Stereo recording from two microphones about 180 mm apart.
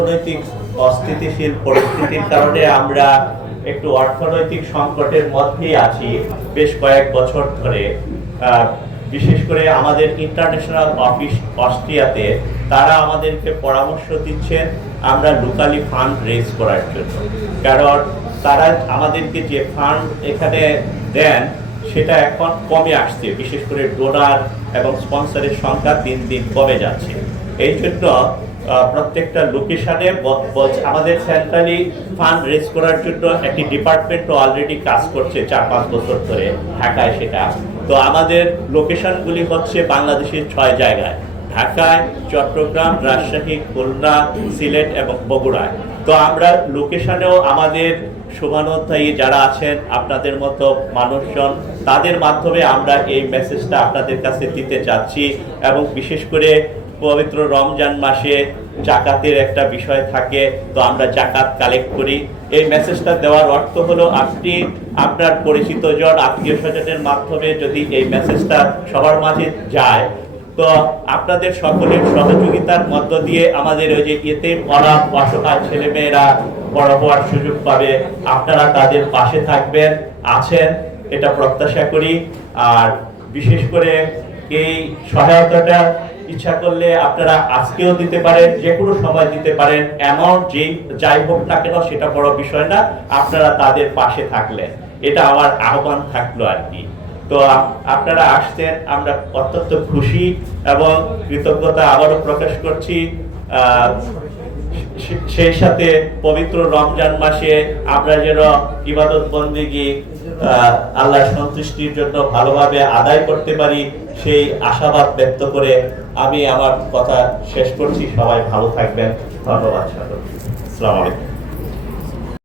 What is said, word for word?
অর্থনৈতিক অস্থিতিশীল পরিস্থিতির কারণে আমরা একটু অর্থনৈতিক সংকটের মধ্যেই আছি বেশ কয়েক বছর ধরে। বিশেষ করে আমাদের ইন্টারন্যাশনাল অফিস অস্ট্রিয়াতে তারা আমাদেরকে পরামর্শ দিচ্ছেন আমরা লোকালি ফান্ড রেজ করার জন্য, কারণ তারা আমাদেরকে যে ফান্ড এখানে দেন সেটা এখন কমে আসছে, বিশেষ করে ডোনার এবং স্পন্সরের সংখ্যা দিন দিন কমে যাচ্ছে। এই জন্য প্রত্যেকটা লোকেশনে আমাদের সেন্ট্রালি ফান্ড রেজ করার জন্য একটি ডিপার্টমেন্টও অলরেডি কাজ করছে চার পাঁচ বছর ধরে ঢাকায়। সেটা তো আমাদের লোকেশনগুলি হচ্ছে বাংলাদেশের ছয় জায়গায়, ঢাকায়, চট্টগ্রাম, রাজশাহী, খুলনা, সিলেট এবং বগুড়ায়। তো আমরা লোকেশনেও আমাদের শুভানুধ্যায়ী যারা আছেন আপনাদের মতো মানুষজন, তাদের মাধ্যমে আমরা এই মেসেজটা আপনাদের কাছে দিতে চাচ্ছি। এবং বিশেষ করে পবিত্র রমজান মাসে জাকাতের একটা বিষয় থাকে, তো আমরা জাকাত কালেক্ট করি। এই মেসেজটা দেওয়ার অর্থ হলো আপনি আপনার পরিচিত জন আত্মীয় স্বজনের মাধ্যমে যদি এই মেসেজটা সবার মাঝে যায়, তো আপনাদের সকলের সহযোগিতার মধ্য দিয়ে আমাদের ওই যে এতিম অনাথ অসহায় ছেলেমেয়েরা বড় হওয়ার সুযোগ পাবে, আপনারা তাদের পাশে থাকবেন, আছেন, এটা প্রত্যাশা করি। আর বিশেষ করে এই সহায়তাটা ইচ্ছা করলে আপনারা আজকেও দিতে পারেন, যে কোনো সময় দিতে পারেন। অ্যামাউন্ট যেই যাই হোক না কেন সেটা বড় বিষয় না, আপনারা তাদের পাশে থাকলেন, এটা আমার আহ্বান থাকলো আর কি। তো আপনারা আসছেন, আমরা অত্যন্ত খুশি এবং কৃতজ্ঞতা আবারও প্রকাশ করছি। সেই সাথে পবিত্র রমজান মাসে আমরা যেন ইবাদত বন্দেগী আল্লাহর সন্তুষ্টির জন্য ভালোভাবে আদায় করতে পারি, সেই আশাবাদ ব্যক্ত করে আমি আমার কথা শেষ করছি। সবাই ভালো থাকবেন, ধন্যবাদ। আসসালামু আলাইকুম।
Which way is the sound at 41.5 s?
35° left (ahead or behind).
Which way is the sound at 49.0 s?
35° left (ahead or behind).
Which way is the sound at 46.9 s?
35° left (ahead or behind).